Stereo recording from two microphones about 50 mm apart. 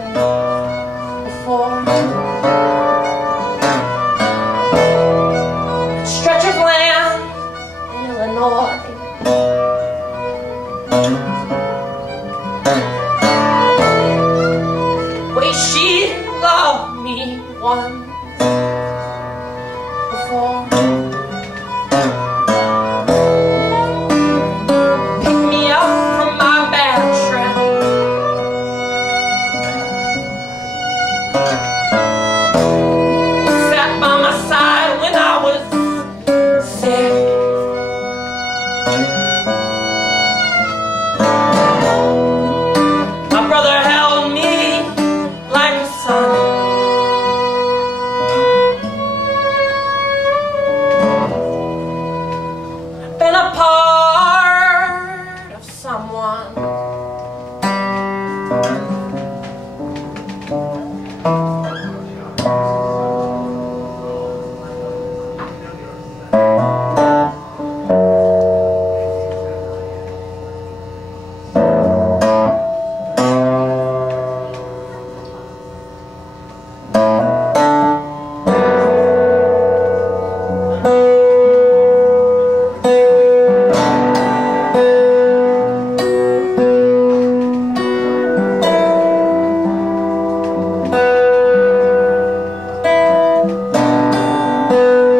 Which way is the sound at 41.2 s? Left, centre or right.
Centre.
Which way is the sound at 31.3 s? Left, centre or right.
Centre.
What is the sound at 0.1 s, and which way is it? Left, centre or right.
Music, centre.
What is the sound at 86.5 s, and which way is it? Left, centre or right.
Music, centre.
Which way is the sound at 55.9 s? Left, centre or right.
Centre.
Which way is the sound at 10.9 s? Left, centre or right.
Centre.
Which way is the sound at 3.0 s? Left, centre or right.
Centre.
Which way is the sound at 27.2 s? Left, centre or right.
Left.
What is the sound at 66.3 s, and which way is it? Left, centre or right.
Music, centre.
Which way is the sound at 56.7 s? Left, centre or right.
Centre.